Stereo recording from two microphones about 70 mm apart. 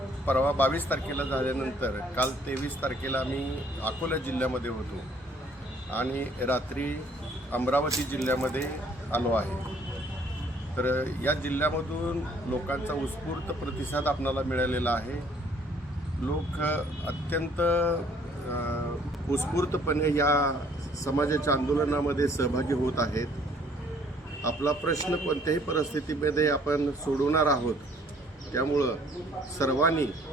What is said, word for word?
परवा बावीस तारखेला झाल्यानंतर काल तेवीस तारखेला आम्ही अकोला जिल्ह्यामध्ये होतो आणि रात्री अमरावती जिल्ह्यामध्ये आलो आहे। तर या जिल्ह्यामधून लोकांचा उत्स्फूर्त प्रतिसाद आपल्याला मिळालेला आहे। लोक अत्यंत उत्स्फूर्तपणे या समाजाच्या आंदोलनामध्ये सहभागी होत आहेत। आपला प्रश्न कोणत्याही परिस्थितीमध्ये आपण सोडवणार आहोत, त्यामुळं सर्वांनी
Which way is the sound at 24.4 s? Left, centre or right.
Left.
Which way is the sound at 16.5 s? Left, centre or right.
Left.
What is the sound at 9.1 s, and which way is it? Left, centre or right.
A man's voice, left.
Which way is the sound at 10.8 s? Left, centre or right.
Left.